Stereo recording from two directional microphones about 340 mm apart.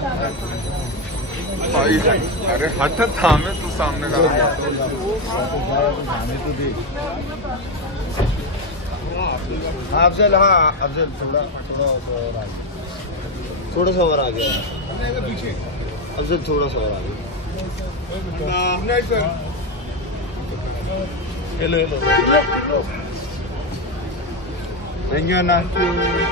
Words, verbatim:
भाई अरे हट थामे तू सामने का अफजल। हाँ अफजल थोड़ा थोड़ा थोड़ा सा और आगे पीछे। अफजल थोड़ा सा और आगे। नहीं sir hello hello thank you ना।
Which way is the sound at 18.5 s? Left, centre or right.
Left.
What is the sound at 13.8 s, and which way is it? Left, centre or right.
Speech, left.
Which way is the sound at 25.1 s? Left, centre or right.
Left.